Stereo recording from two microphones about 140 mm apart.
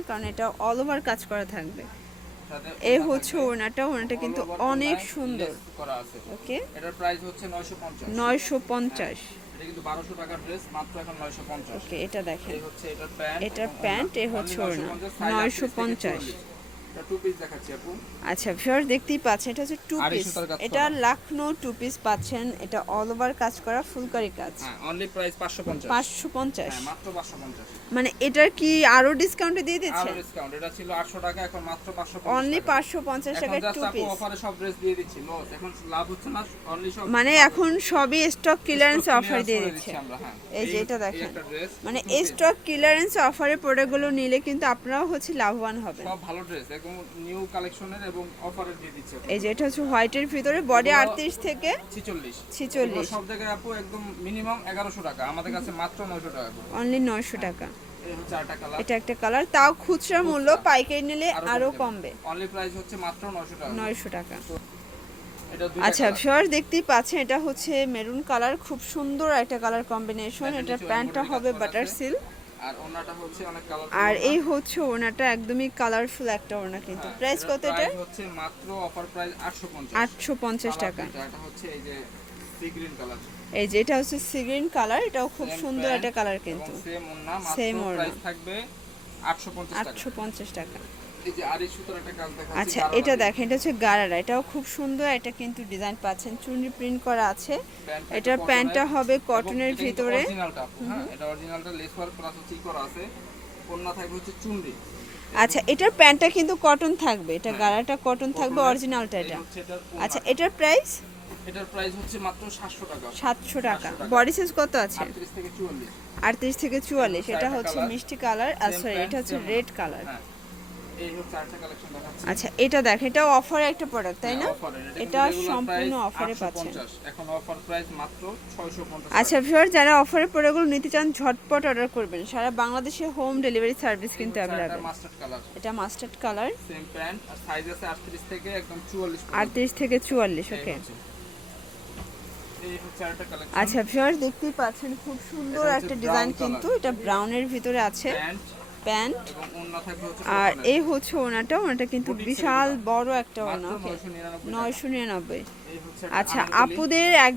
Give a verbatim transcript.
কারণ এটা all over কাজ করা থাকবে। এই হচ্ছে ওড়নাটা, ওড়নাটা কিন্তু অনেক সুন্দর করা আছে। ওকে, এটার প্রাইস হচ্ছে নয়শো পঞ্চাশ নয়শো পঞ্চাশ। এটা কিন্তু বারোশো টাকার ড্রেস, মাত্র এখন নয়শো পঞ্চাশ। ওকে, এটা দেখেন, এই হচ্ছে এটার প্যান্ট, এটার প্যান্ট, এই হচ্ছে ওড়না, নয়শো পঞ্চাশ। এটা টু পিস দেখাচ্ছি আপু। আচ্ছা ভিউয়ার দেখতেই পাচ্ছেন, এটা হচ্ছে টু পিস, এটা লাখনো টু পিস পাচ্ছেন। এটা অল ওভার কাজ করা, ফুলকারি কাজ। হ্যাঁ, অনলি প্রাইস পাঁচশো পঞ্চাশ পাঁচশো পঞ্চাশ। হ্যাঁ, মাত্র পাঁচশো পঞ্চাশ। মানে এটার কি আরো ডিসকাউন্টে দিয়ে দিচ্ছে? আরো ডিসকাউন্ট, এটা ছিল আটশো টাকা, এখন মাত্র পাঁচশো পঞ্চাশ। অনলি পাঁচশো পঞ্চাশ টাকায় টু পিস। এখন অফারে সব ড্রেস দিয়ে দিচ্ছি, লস এখন লাভ হচ্ছে না, অনলি সব মানে এখন সবই স্টক ক্লিয়ারেন্স অফার দিয়ে দিচ্ছে আমরা। হ্যাঁ, এই যে এটা দেখেন, মানে স্টক ক্লিয়ারেন্স অফারে প্রোডাক্টগুলো নিলে কিন্তু আপনারাও হচ্ছে লাভবান হবেন। সব ভালো ড্রেস, একদম নিউ কালেকশনের এবং অফারে দিয়ে দিচ্ছে। এই যে এটা হচ্ছে হোয়াইটের ভিতরে, বডি আটত্রিশ থেকে ছেচল্লিশ ছেচল্লিশ। সব জায়গায় আপু একদম মিনিমাম এগারোশো টাকা, আমাদের কাছে মাত্র নয়শো টাকা, অনলি নয়শো টাকা। এই হচ্ছে আরেকটা কালার, এটা একটা কালার, তাও খুচরা মূল্য, পাইকারি নিলে আরো কমবে। অনলি প্রাইস হচ্ছে মাত্র নয়শো টাকা নয়শো টাকা। আচ্ছা ভিউয়ার দেখতেই পাচ্ছেন, এটা হচ্ছে মেরুন কালার, খুব সুন্দর একটা কালার কম্বিনেশন। এটা প্যান্টটা হবে বাটার সিল্ক, আর ওড়নাটা হচ্ছে অনেক কালারফুল। আর এই হচ্ছে ওড়নাটা, একদমই কালারফুল একটা ওড়না। কিন্তু প্রাইস কত এটা? প্রাইস হচ্ছে মাত্র অফার প্রাইস আটশো পঞ্চাশ আটশো পঞ্চাশ টাকা। এটা হচ্ছে এই যে সি গ্রিন কালার, এই যে এটা হচ্ছে সি গ্রিন কালার, এটাও খুব সুন্দর একটা কালার। কিন্তু সেম ওড়না, মাত্র প্রাইস থাকবে আটশো পঞ্চাশ টাকা আটশো পঞ্চাশ টাকা। এই যে আরি সুতার একটা কাজ দেখাচ্ছি। আচ্ছা এটা দেখেন, এটা হচ্ছে গারারা, এটাও খুব সুন্দর, এটা কিন্তু ডিজাইন পাচ্ছেন, চুনরি প্রিন্ট করা আছে। এটার প্যান্টটা হবে কটনের ভিতরে, অরিজিনালটা। হ্যাঁ, এটা অরিজিনালটা লেস ওয়ার্ক প্লাস হচ্ছে করা আছে, ওড়না থাকবে হচ্ছে চুনরি। আচ্ছা এটার প্যান্টটা কিন্তু কটন থাকবে, এটা গারাটা কটন থাকবে, অরিজিনালটা এটা। আচ্ছা এটার প্রাইস? এটার প্রাইস হচ্ছে মাত্র সাতশো টাকা সাতশো টাকা। বডি সাইজ কত আছে? আটত্রিশ থেকে চুয়াল্লিশ আটত্রিশ থেকে চুয়াল্লিশ। এটা হচ্ছে মিষ্টি কালার, আর সরি এটা হচ্ছে রেড কালার। এই হচ্ছে আরেকটা কালেকশন দেখাচ্ছি। আচ্ছা এটা দেখেন, এটা অফারে একটা প্রোডাক্ট, তাই না? এটা সম্পূর্ণ অফারে পাচ্ছেন, এখন অফার প্রাইস মাত্র ছয়শো পঞ্চাশ। আচ্ছা ভিউয়ার, যারা অফারে প্রোডাক্টগুলো নিতে চান ঝটপট অর্ডার করবেন, সারা বাংলাদেশে হোম ডেলিভারি সার্ভিস কিন্তু अवेलेबल। এটা মাস্টার্ড কালার, এটা মাস্টার্ড কালার, সেম প্যান্ট, আর সাইজ আছে আটত্রিশ থেকে একদম চুয়াল্লিশ আটত্রিশ থেকে চুয়াল্লিশ। ওকে, এই হচ্ছে আরেকটা কালেকশন। আচ্ছা ভিউয়ার দেখতেই পাচ্ছেন, খুব সুন্দর একটা ডিজাইন, কিন্তু এটা ব্রাউনের ভিতরে আছে, প্যান্ট আর এই হচ্ছে ওড়নাটা, ওড়নাটা কিন্তু বিশাল বড় একটা ওড়না, নয়শো নিরানব্বই। আচ্ছা আপুদের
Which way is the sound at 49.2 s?
5° left (ahead or behind).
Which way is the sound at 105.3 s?
Centre (ahead or behind).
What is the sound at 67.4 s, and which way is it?
Speech, centre (ahead or behind).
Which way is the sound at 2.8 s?
Centre (ahead or behind).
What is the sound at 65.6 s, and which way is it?
Speech, centre (ahead or behind).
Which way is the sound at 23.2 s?
Centre (ahead or behind).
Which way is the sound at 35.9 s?
10° left (ahead or behind).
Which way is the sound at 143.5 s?
10° left (ahead or behind).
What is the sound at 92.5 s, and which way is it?
Speech, centre (ahead or behind).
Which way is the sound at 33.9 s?
5° right (ahead or behind).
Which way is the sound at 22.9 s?
25° right (ahead or behind).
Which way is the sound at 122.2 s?
Centre (ahead or behind).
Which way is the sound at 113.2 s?
5° right (ahead or behind).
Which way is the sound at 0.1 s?
Centre (ahead or behind).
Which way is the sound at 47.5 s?
5° left (ahead or behind).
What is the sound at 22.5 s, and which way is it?
Speech, centre (ahead or behind).